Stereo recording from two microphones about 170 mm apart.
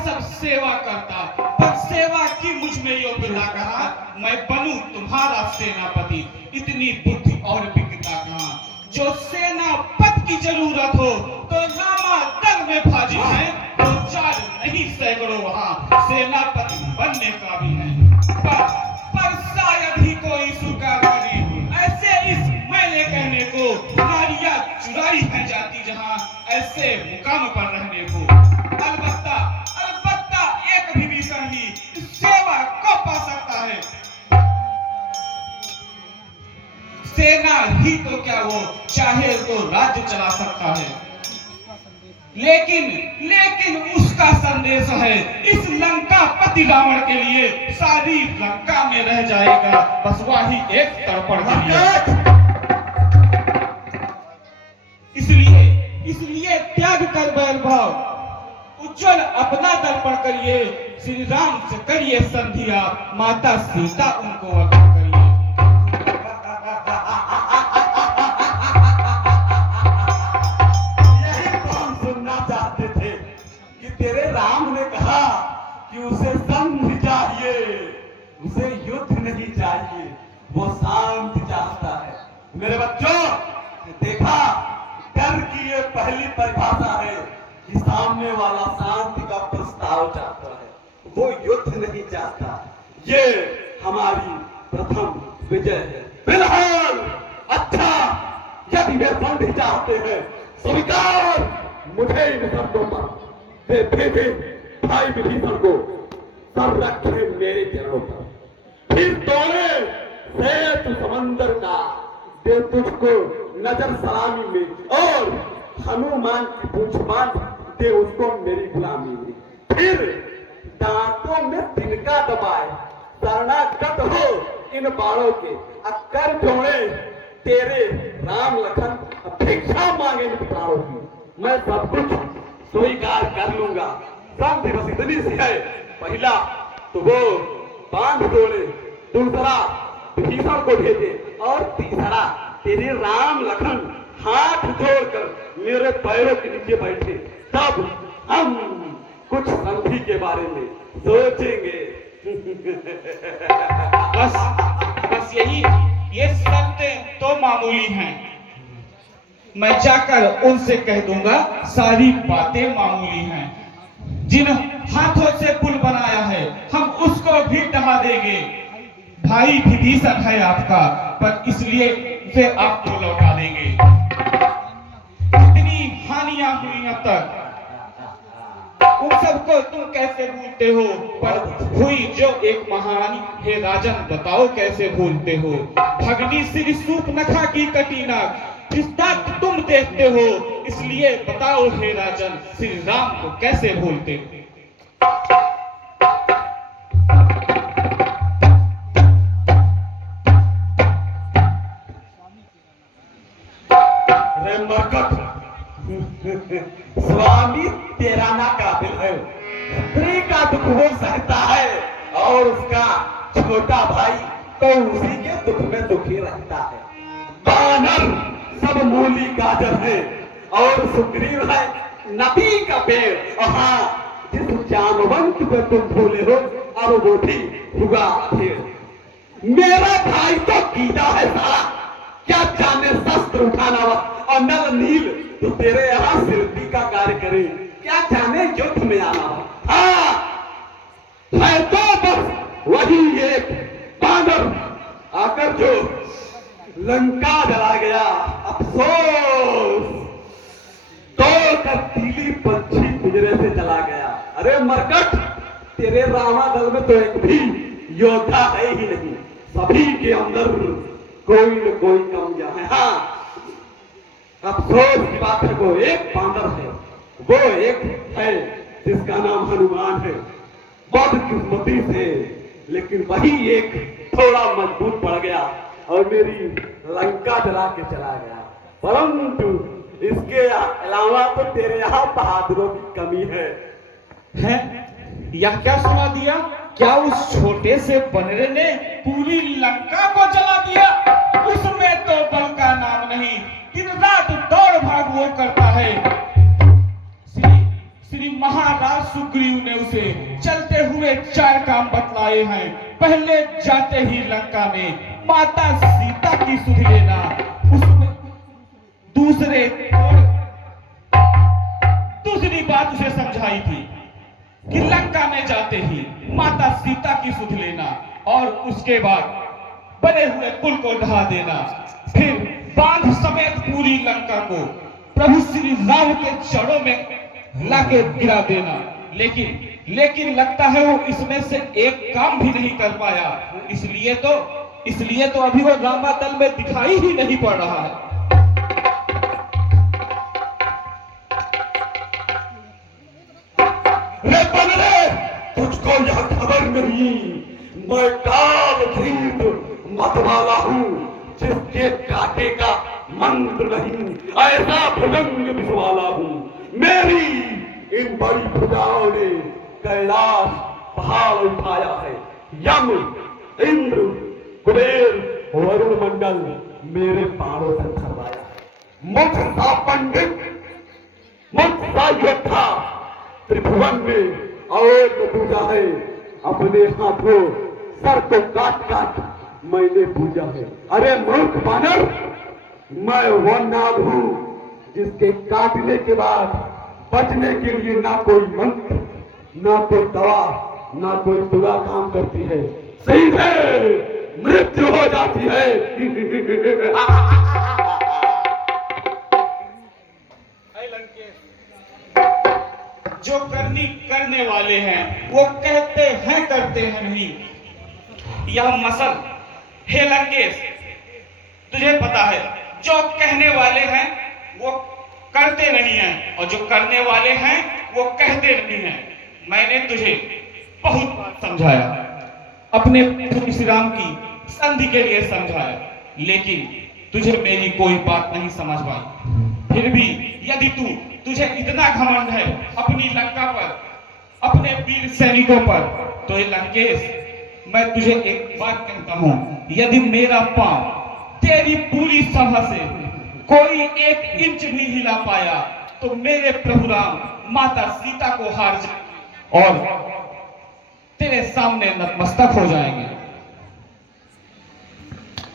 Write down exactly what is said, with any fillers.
सब सेवा करता, पर सेवा की मुझ में योग्यता कहा, मैं बनूं तुम्हारा सेनापति, इतनी बुद्धि और विज्ञता कहा। जो सेनापति की जरूरत हो तो रामा दल में भाजी है, तो चार नहीं सैकड़ों वहां सेनापति बनने का भी नहीं। पर, पर शायद ही कोई सुका करे ऐसे इस मैंने कहने को, नारियां चुराई है जाती जहां ऐसे मुकाम पर रहने को। अलबत्ता अलबत्ता एक विभीषण ही सेवा को पा सकता है। सेना ही तो क्या वो चाहे तो राज्य चला सकता है, लेकिन लेकिन उसका संदेश है इस लंका पति रावण के लिए सारी लंका में रह जाएगा, बस वही एक तड़पड़ के लिए। इसलिए इसलिए त्याग कर बैल भाव, उज्जवल अपना दर्पण करिए, श्री राम से करिए संधिया, माता सीता उनको वरदान करिए। यही तो हम सुनना चाहते थे कि तेरे राम ने कहा कि उसे संधि चाहिए, उसे युद्ध नहीं चाहिए, वो शांति चाहता है। मेरे बच्चों देखा, डर की ये पहली परिभाषा है कि सामने वाला शांति का प्रस्ताव चाहता है, वो युद्ध नहीं चाहता। ये हमारी प्रथम विजय है। फिलहाल अच्छा, यदि वे संधि चाहते हैं स्वीकार मुझे इन शब्दों पर वे भेजे भाई विभीषण को, सर रखे मेरे चरणों पर, फिर तोड़े सेतु समंदर का, दे तुझको नजर सलामी में, और हनुमान की पूछ बांध दे उसको मेरी गुलामी में। फिर दांतों में तिनका दबाए, शरणागत हो इन बाणों के, अक्कर जोड़े तेरे राम लखन, भिक्षा मांगे इन प्राणों की। मैं सब कुछ स्वीकार कर लूंगा, संधि बस इतनी सी है, पहला तो वो बांध जोड़े, दूसरा विभीषण को भेजे, और तीसरा तेरे राम लखन हाथ जोड़कर मेरे पैरों के नीचे बैठे, तब हम कुछ संधि के बारे में सोचेंगे। बस बस यही ये शर्तें तो मामूली हैं, मैं जाकर उनसे कह दूंगा सारी बातें मामूली हैं। जिन हाथों से पुल बनाया है हम उसको भी ढहा देंगे। भाई विभीषण है आपका, पर इसलिए उसे आपको लौटा देंगे। इतनी हानियां हुई अब तक, उन सबको तुम कैसे भूलते हो, पर हुई जो एक महारानी, हे राजन बताओ कैसे भूलते हो। भगनी श्री सूर्पनखा की कटीना रिश्ता तुम देखते हो, इसलिए बताओ हे राजन श्री राम को कैसे भूलते हो। स्वामी तेरा ना काबिल है, स्त्री का दुख वो सहता है, और उसका छोटा भाई तो उसी के दुख में दुखी रहता है। बानर सब मूली गाजर है, और सुग्रीव है नदी का पेड़, और हाँ जिस जामवंत पे तुम भूले हो अब वो भी हुआ फिर। मेरा भाई तो कीड़ा है सारा, क्या जाने शस्त्र उठाना वा, और नल नील तो तेरे यहाँ शिल्पी का कार्य करे, क्या जाने युद्ध में आना। हाँ है तो बस वही एक बानर आकर जो लंका जला गया। अफसोस तो तब्दीली पंछी पिंजरे से चला गया। अरे मरकट, तेरे रामा दल में तो एक भी योद्धा है ही नहीं, सभी के अंदर कोई न कोई कमियां है। हाँ, अफसोस की बात है, वो एक बांदर है, वो एक है जिसका नाम हनुमान है, बदकिस्मती से, लेकिन वही एक थोड़ा मजबूत पड़ गया और मेरी लंका जला के चला गया। परंतु इसके अलावा तो तेरे यहाँ बहादुरों की कमी है। है? यह क्या सुना दिया? क्या उस छोटे से बनरे ने पूरी लंका को जला दिया? उसमें तो बल का नाम नहीं, दिन रात दौड़ भाग वो करता है। श्री श्री महाराज सुग्रीव ने उसे चलते हुए चार काम बतलाए हैं। पहले जाते ही लंका में माता सीता की सुध लेना, उसमें दूसरे दूसरी बात उसे समझाई थी कि लंका में जाते ही माता सीता की सुध लेना और उसके बाद बने हुए पुल को ढहा देना, फिर बांध समेत पूरी लंका को प्रभु श्री राम के चरणों में लाके गिरा देना। लेकिन लेकिन लगता है वो इसमें से एक काम भी नहीं कर पाया, इसलिए तो इसलिए तो अभी वो रामादल में दिखाई ही नहीं पड़ रहा है। रे बनरे, तुझको यह खबर नहीं, मैं कालधीप मतवाला हूँ, जिसके काटे का मंत्र नहीं, ऐसा भुजंग विषवाला हूँ। मेरी इन बड़ी भुजाओं ने कैलाश पहाड़ उठाया है। यम, इंद्र, कुबेर, वरुण मंडल मेरे पांवों से थरवाया है। मुझसा पंडित, मुझसा योद्धा त्रिभुवन में और न पूजा है। अपने हाथों सर को काट काट मैंने पूजा है। अरे मूर्ख बानर, मैं वो नाग हूँ जिसके काटने के बाद बचने के लिए ना कोई मंत्र, ना कोई दवा, ना कोई दुआ काम करती है, सीधे मृत्यु हो जाती है। जो करनी करने वाले हैं वो कहते हैं करते हैं नहीं। यह मसल, हे लंकेश, तुझे पता है जो कहने वाले हैं वो करते नहीं हैं और जो करने वाले हैं वो कहते नहीं हैं। मैंने तुझे बहुत बार समझाया, अपने प्रभु श्री राम की संधि के लिए समझाया, लेकिन तुझे मेरी कोई बात नहीं समझ पाई। फिर भी यदि तू तुझे इतना घमंड है अपनी लंका पर, अपने वीर सैनिकों पर, तो ये लंकेश, मैं तुझे एक बात कहता हूँ, यदि मेरा पांव तेरी पूरी सभा से कोई एक इंच भी हिला पाया तो मेरे प्रभु राम माता सीता को हार जाए और तेरे सामने नतमस्तक हो जाएंगे।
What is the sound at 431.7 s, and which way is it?
Speech, 20° right (ahead or behind).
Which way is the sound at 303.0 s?
25° right (ahead or behind).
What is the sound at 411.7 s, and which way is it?
A man's voice, 10° right (ahead or behind).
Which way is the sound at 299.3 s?
25° right (ahead or behind).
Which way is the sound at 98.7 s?
20° right (ahead or behind).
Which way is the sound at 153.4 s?
10° right (ahead or behind).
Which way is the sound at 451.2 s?
20° right (ahead or behind).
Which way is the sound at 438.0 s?
20° right (ahead or behind).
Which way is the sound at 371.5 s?
10° right (ahead or behind).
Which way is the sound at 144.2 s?
5° right (ahead or behind).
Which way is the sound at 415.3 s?
10° right (ahead or behind).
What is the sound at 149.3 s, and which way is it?
Speech, 10° right (ahead or behind).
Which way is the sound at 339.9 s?
25° right (ahead or behind).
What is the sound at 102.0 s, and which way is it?
A man's voice, 30° right (ahead or behind).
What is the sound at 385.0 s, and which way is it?
A man's voice, 20° right (ahead or behind).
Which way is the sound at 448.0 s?
20° right (ahead or behind).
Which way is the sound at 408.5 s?
10° right (ahead or behind).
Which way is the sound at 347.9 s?
15° right (ahead or behind).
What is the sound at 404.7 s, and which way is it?
A man's voice, 25° right (ahead or behind).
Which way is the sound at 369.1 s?
20° right (ahead or behind).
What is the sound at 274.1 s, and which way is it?
A man's voice, 10° right (ahead or behind).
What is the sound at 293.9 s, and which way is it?
Crowd, 20° right (ahead or behind).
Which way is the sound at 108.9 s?
30° right (ahead or behind).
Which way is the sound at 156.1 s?
5° right (ahead or behind).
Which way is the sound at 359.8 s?
15° right (ahead or behind).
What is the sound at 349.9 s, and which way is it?
Battle cry, 10° right (ahead or behind).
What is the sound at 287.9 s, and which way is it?
Speech, 25° right (ahead or behind).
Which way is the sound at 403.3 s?
20° right (ahead or behind).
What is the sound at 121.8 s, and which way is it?
A man's voice, 20° right (ahead or behind).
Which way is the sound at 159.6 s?
15° right (ahead or behind).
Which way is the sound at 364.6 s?
5° right (ahead or behind).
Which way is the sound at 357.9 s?
25° right (ahead or behind).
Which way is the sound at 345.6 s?
25° right (ahead or behind).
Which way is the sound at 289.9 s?
30° right (ahead or behind).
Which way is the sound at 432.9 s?
20° right (ahead or behind).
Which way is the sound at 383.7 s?
15° right (ahead or behind).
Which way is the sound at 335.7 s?
15° right (ahead or behind).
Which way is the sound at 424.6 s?
15° right (ahead or behind).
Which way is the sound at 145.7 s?
5° right (ahead or behind).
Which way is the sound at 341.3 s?
25° right (ahead or behind).